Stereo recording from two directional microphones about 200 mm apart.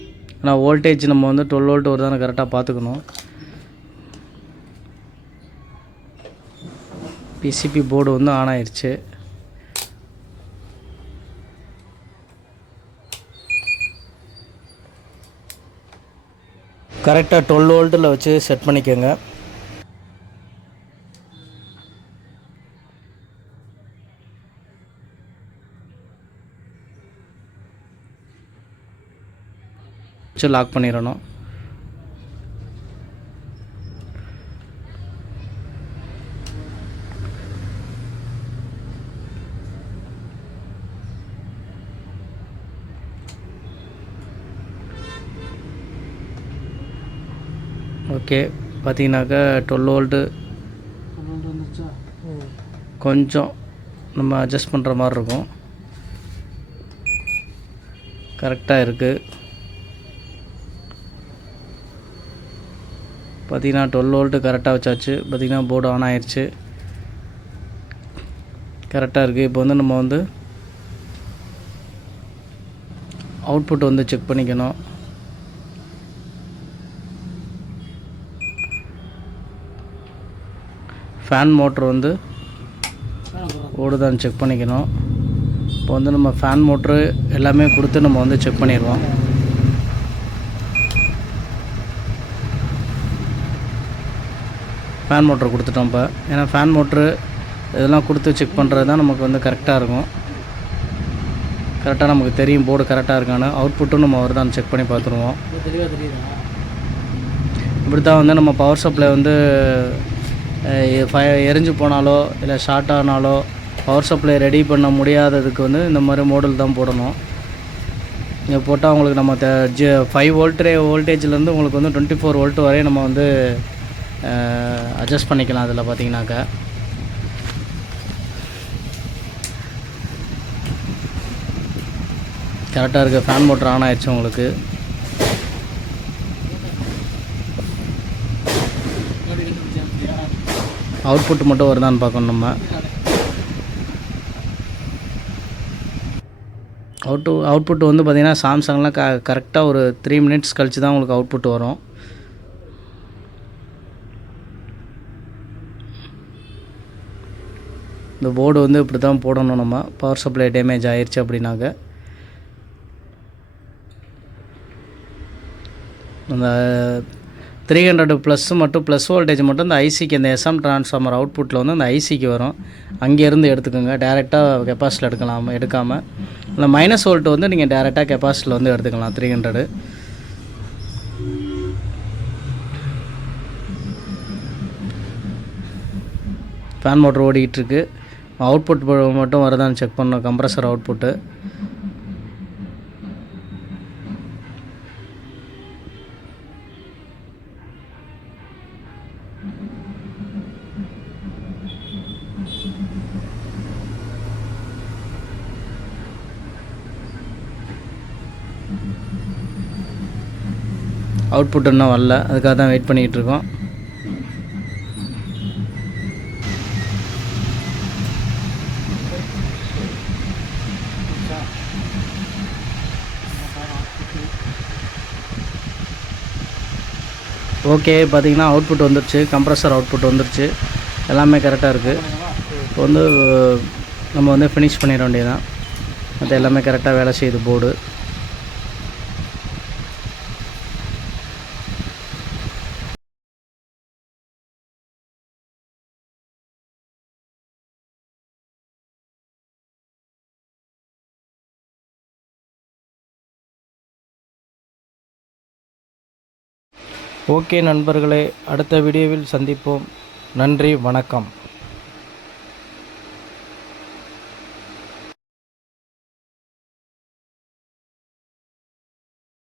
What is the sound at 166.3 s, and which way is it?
Speech, centre (ahead or behind).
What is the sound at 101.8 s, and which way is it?
Speech, centre (ahead or behind).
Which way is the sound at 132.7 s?
Centre (ahead or behind).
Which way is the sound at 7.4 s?
Centre (ahead or behind).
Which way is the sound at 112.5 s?
Centre (ahead or behind).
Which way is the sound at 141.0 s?
Centre (ahead or behind).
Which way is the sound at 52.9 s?
5° left (ahead or behind).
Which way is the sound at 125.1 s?
Centre (ahead or behind).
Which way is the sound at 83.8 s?
5° left (ahead or behind).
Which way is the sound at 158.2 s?
Centre (ahead or behind).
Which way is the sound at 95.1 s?
Centre (ahead or behind).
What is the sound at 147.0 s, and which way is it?
Speech, centre (ahead or behind).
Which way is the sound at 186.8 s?
Centre (ahead or behind).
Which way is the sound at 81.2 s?
5° left (ahead or behind).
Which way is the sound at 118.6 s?
Centre (ahead or behind).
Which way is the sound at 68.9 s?
Centre (ahead or behind).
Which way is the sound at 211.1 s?
Centre (ahead or behind).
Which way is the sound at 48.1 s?
5° left (ahead or behind).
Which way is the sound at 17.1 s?
30° right (ahead or behind).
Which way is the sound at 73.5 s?
5° left (ahead or behind).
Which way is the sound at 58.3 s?
5° left (ahead or behind).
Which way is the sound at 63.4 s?
5° left (ahead or behind).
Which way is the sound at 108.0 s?
Centre (ahead or behind).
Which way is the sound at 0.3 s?
5° left (ahead or behind).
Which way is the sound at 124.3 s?
5° right (ahead or behind).